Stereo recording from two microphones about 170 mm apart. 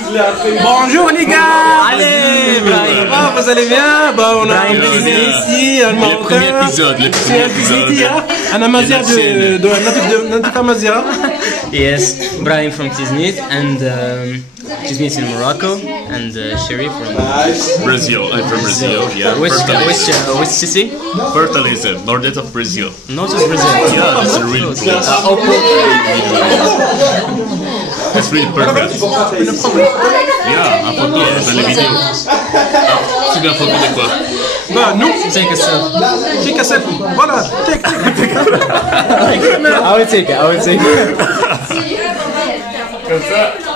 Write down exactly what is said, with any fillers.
Bonjour les gars. Allez, Brahim. Ah, vous allez bien? Bah, on a un ici, un Marocain. Le premier épisode, le premier épisode. Un Amazigh de, de, natif Amazigh. Yes, Brahim from Tiznit and um, Tiznit in Morocco, and uh, Sherry from Brazil. I'm from Brazil. Yeah. Which which uh, which city? Fortaleza, north of Brazil. North of Brazil. Yeah, it's a real place. Uh, It's really perfect. Yeah, a photo dans les vidéos. Tu viens photo de quoi? Bah, nous, take a selfie. Take a selfie. Voilà, take, take, take. I would take it, I would take it. Comme ça.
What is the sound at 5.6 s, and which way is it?
A man's voice, 5° right (ahead or behind).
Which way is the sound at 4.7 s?
25° right (ahead or behind).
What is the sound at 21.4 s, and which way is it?
A man's voice, 20° right (ahead or behind).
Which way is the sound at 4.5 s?
15° left (ahead or behind).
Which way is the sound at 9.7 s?
15° left (ahead or behind).